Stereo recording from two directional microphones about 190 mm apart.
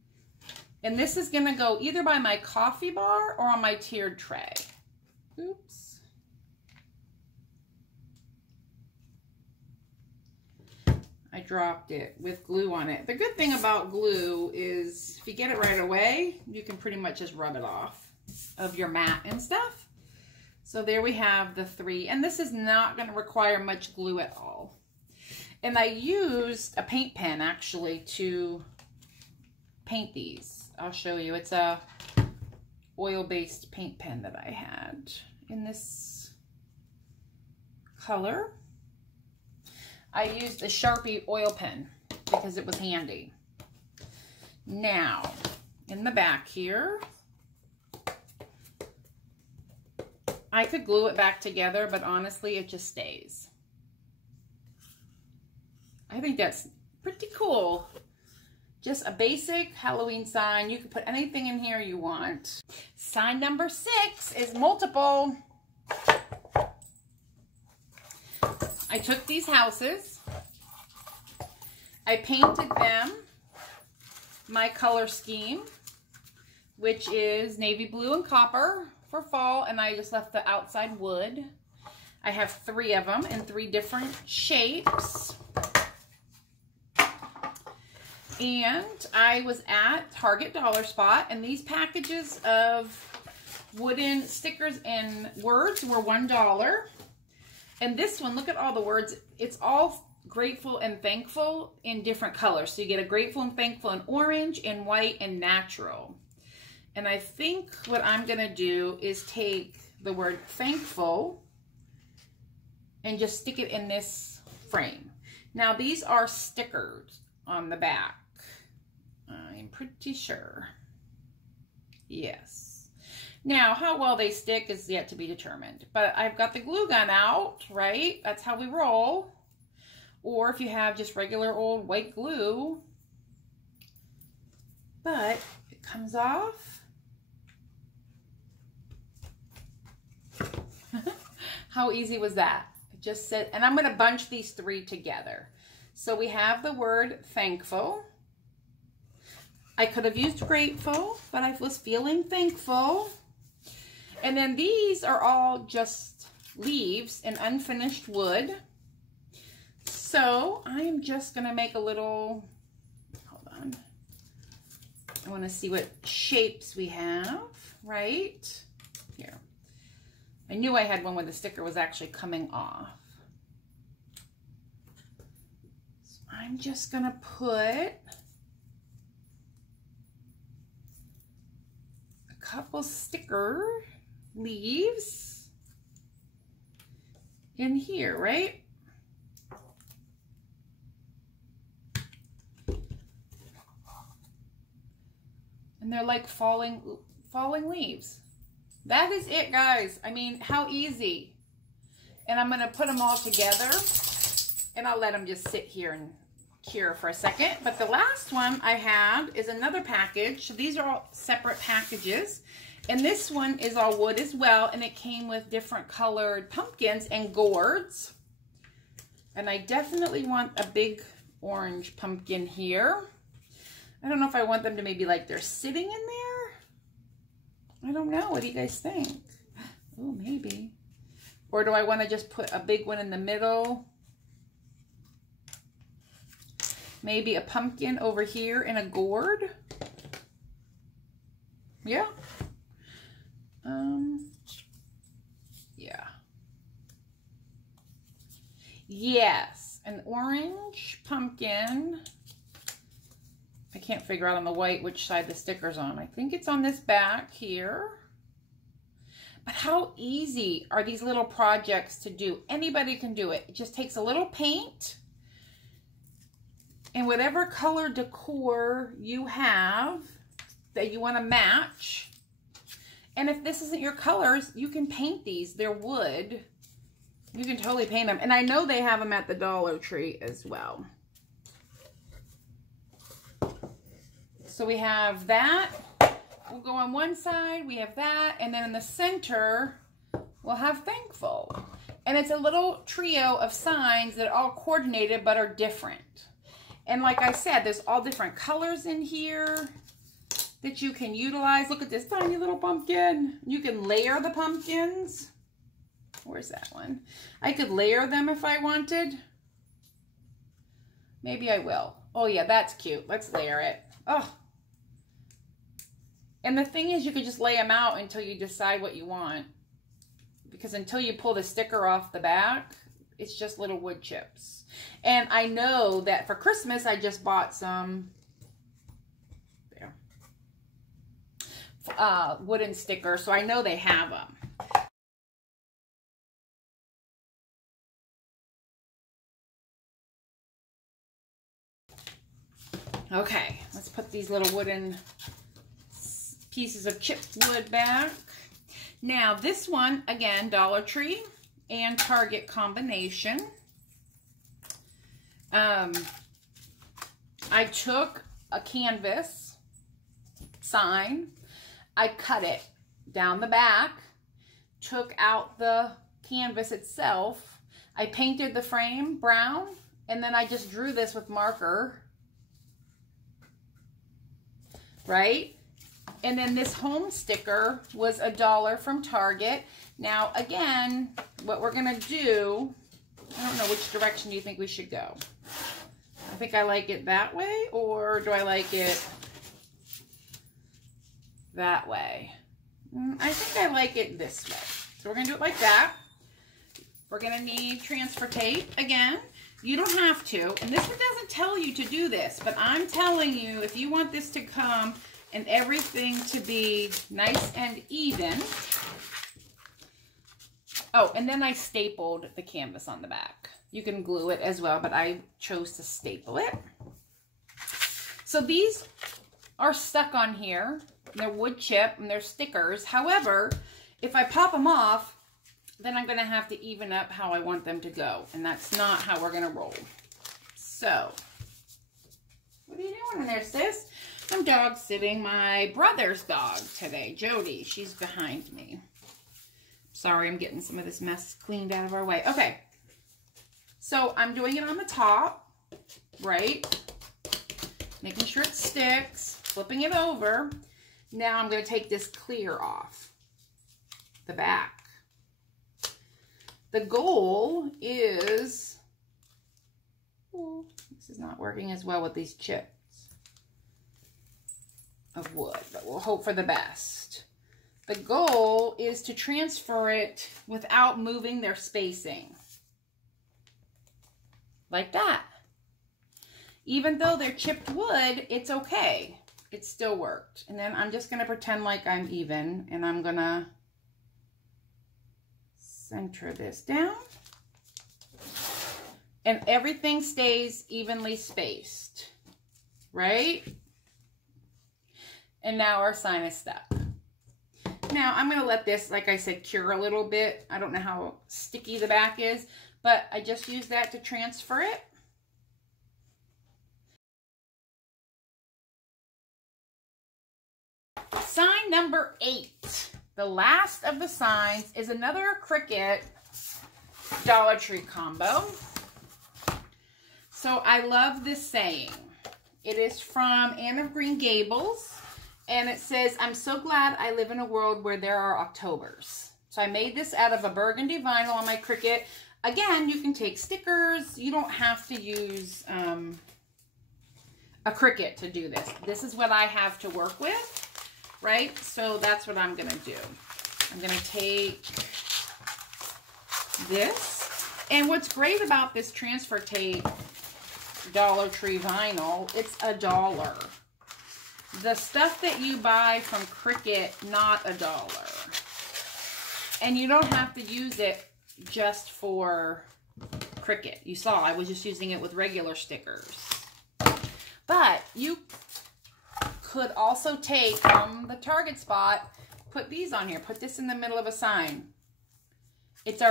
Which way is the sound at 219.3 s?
25° right (ahead or behind).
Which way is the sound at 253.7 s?
25° right (ahead or behind).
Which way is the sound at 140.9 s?
30° right (ahead or behind).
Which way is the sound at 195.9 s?
30° right (ahead or behind).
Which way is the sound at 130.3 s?
30° right (ahead or behind).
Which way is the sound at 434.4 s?
40° right (ahead or behind).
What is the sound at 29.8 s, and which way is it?
A woman's voice, 30° right (ahead or behind).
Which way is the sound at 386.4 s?
25° right (ahead or behind).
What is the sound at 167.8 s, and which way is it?
Speech, 20° right (ahead or behind).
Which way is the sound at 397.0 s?
35° right (ahead or behind).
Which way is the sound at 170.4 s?
25° right (ahead or behind).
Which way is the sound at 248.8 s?
25° right (ahead or behind).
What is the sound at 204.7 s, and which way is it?
A woman's voice, 20° right (ahead or behind).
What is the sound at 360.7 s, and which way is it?
A woman's voice, 20° right (ahead or behind).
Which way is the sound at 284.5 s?
25° right (ahead or behind).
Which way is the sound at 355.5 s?
35° right (ahead or behind).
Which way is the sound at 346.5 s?
35° right (ahead or behind).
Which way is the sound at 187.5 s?
25° right (ahead or behind).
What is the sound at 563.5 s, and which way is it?
Speech, 35° right (ahead or behind).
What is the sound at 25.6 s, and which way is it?
A woman's voice, 25° right (ahead or behind).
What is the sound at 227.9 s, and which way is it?
A woman's voice, 20° right (ahead or behind).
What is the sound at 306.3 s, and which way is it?
A woman's voice, 25° right (ahead or behind).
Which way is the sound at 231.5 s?
25° right (ahead or behind).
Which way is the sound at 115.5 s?
25° right (ahead or behind).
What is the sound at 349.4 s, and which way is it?
Speech, 35° right (ahead or behind).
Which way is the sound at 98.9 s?
30° right (ahead or behind).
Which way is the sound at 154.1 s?
25° right (ahead or behind).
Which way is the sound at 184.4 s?
25° right (ahead or behind).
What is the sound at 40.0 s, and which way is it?
Speech, 15° right (ahead or behind).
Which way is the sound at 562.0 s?
30° right (ahead or behind).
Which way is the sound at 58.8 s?
25° right (ahead or behind).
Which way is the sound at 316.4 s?
25° right (ahead or behind).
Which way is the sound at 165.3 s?
25° right (ahead or behind).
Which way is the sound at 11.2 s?
30° right (ahead or behind).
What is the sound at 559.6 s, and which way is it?
Speech, 35° right (ahead or behind).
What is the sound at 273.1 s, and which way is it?
A woman's voice, 30° right (ahead or behind).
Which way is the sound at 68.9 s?
30° right (ahead or behind).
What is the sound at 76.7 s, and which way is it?
Speech, 25° right (ahead or behind).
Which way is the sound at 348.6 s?
35° right (ahead or behind).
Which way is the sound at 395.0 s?
25° right (ahead or behind).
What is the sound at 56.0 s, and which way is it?
A woman's voice, 30° right (ahead or behind).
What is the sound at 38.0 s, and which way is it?
A woman's voice, 25° right (ahead or behind).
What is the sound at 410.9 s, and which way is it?
Speech, 35° right (ahead or behind).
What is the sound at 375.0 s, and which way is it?
A woman's voice, 20° right (ahead or behind).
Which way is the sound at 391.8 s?
30° right (ahead or behind).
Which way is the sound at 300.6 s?
25° right (ahead or behind).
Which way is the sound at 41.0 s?
30° right (ahead or behind).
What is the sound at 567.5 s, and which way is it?
A woman's voice, 30° right (ahead or behind).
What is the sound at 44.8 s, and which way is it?
A woman's voice, 25° right (ahead or behind).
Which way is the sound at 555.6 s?
30° right (ahead or behind).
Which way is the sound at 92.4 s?
30° right (ahead or behind).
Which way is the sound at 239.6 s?
5° left (ahead or behind).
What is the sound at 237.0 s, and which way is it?
A woman's voice, 25° right (ahead or behind).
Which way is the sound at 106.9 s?
35° right (ahead or behind).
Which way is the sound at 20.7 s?
30° right (ahead or behind).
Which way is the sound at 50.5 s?
30° right (ahead or behind).